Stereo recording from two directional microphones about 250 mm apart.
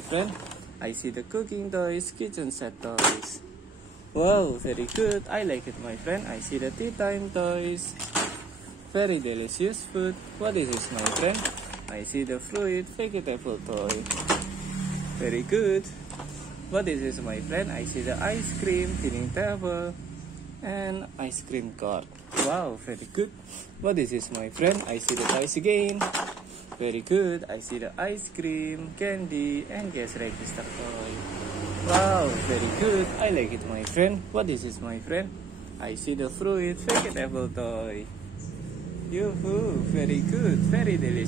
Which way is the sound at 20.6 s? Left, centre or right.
Centre.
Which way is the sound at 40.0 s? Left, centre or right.
Centre.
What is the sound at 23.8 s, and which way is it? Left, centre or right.
Speech, right.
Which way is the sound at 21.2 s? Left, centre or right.
Right.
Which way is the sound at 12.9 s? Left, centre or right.
Right.